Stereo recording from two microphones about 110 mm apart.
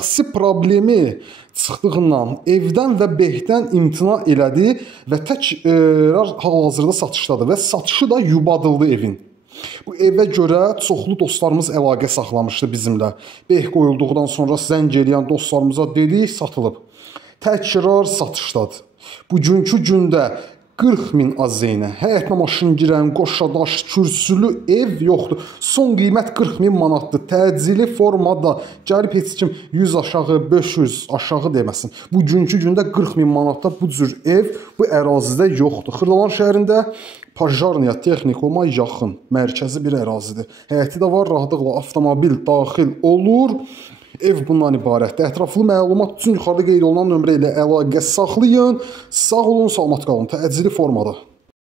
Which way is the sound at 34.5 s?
25° right (ahead or behind).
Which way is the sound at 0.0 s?
55° right (ahead or behind).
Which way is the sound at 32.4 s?
25° right (ahead or behind).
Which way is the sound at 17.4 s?
35° right (ahead or behind).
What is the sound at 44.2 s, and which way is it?
Speech, 50° right (ahead or behind).